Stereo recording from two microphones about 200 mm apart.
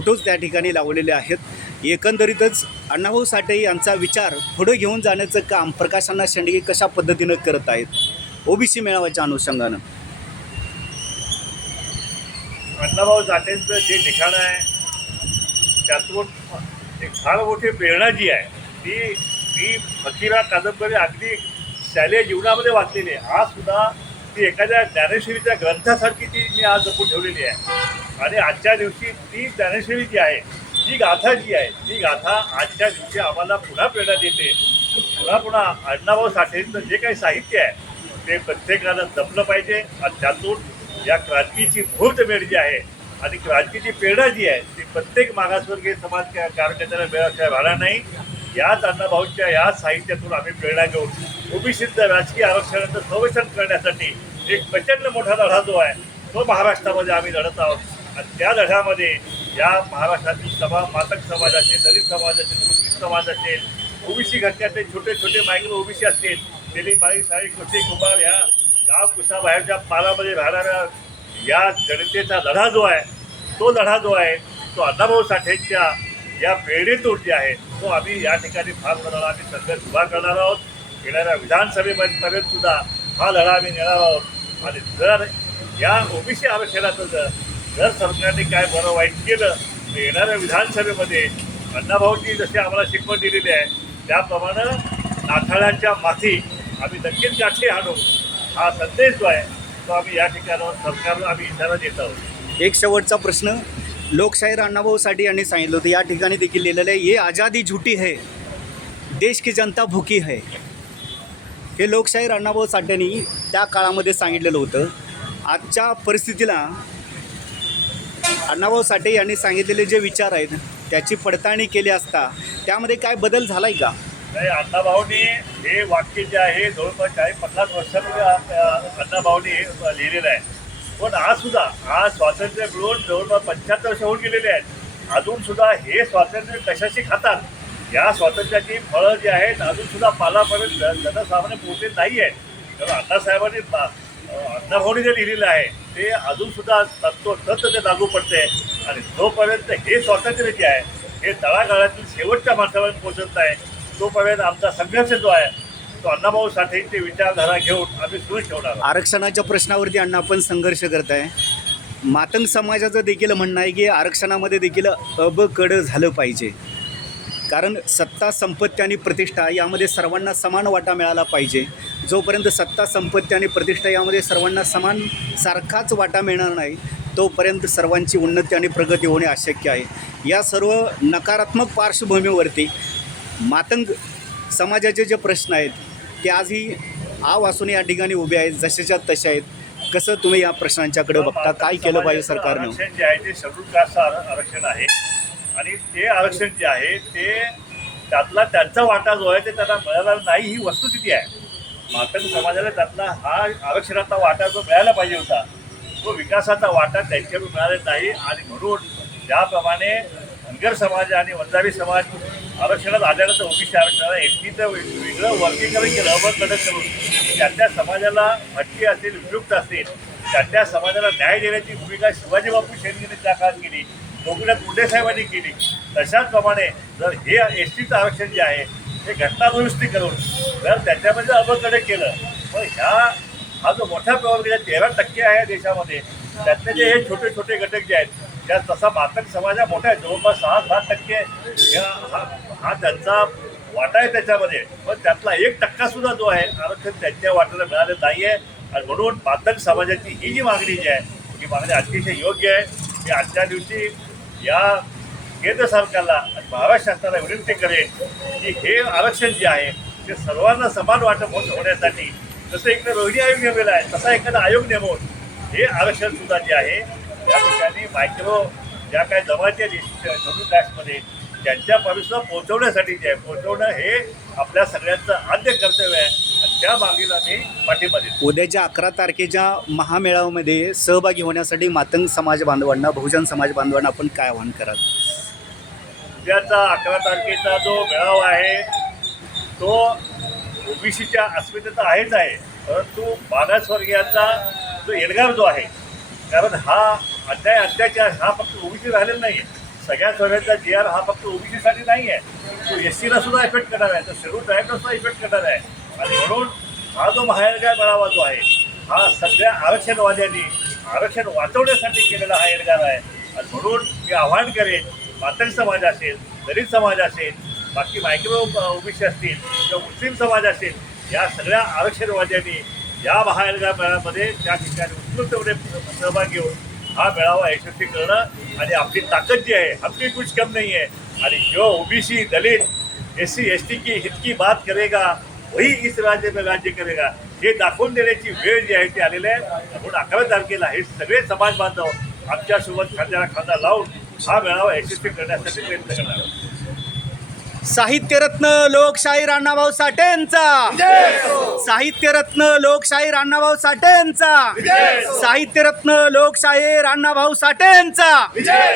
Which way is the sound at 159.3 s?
40° left (ahead or behind).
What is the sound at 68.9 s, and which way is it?
Speech, centre (ahead or behind).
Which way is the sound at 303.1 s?
15° left (ahead or behind).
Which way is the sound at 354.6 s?
5° right (ahead or behind).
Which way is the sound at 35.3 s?
Centre (ahead or behind).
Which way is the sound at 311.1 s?
5° left (ahead or behind).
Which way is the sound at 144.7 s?
Centre (ahead or behind).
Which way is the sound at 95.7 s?
Centre (ahead or behind).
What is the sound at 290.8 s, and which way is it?
Speech, centre (ahead or behind).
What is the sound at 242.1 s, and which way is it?
A man's voice, centre (ahead or behind).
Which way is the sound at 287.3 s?
Centre (ahead or behind).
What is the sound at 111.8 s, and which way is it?
Speech, 45° left (ahead or behind).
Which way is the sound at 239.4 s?
Centre (ahead or behind).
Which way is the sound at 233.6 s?
Centre (ahead or behind).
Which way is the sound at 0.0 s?
45° left (ahead or behind).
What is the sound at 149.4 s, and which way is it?
A man's voice, centre (ahead or behind).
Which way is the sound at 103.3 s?
30° left (ahead or behind).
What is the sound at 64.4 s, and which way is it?
Speech, centre (ahead or behind).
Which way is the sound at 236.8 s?
Centre (ahead or behind).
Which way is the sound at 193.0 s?
Centre (ahead or behind).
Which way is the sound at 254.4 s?
Centre (ahead or behind).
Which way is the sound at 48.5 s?
Centre (ahead or behind).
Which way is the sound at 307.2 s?
15° left (ahead or behind).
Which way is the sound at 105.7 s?
20° left (ahead or behind).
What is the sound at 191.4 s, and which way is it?
A man's voice, 25° left (ahead or behind).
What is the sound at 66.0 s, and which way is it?
Speech, centre (ahead or behind).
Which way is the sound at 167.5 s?
35° left (ahead or behind).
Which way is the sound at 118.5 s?
30° left (ahead or behind).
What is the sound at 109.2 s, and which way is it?
Speech, 40° left (ahead or behind).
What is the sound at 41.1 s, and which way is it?
A man's voice, centre (ahead or behind).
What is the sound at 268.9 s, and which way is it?
A man's voice, centre (ahead or behind).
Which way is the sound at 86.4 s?
Centre (ahead or behind).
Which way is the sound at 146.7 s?
Centre (ahead or behind).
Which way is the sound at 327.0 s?
Centre (ahead or behind).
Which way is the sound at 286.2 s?
Centre (ahead or behind).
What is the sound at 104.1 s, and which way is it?
Speech, 50° left (ahead or behind).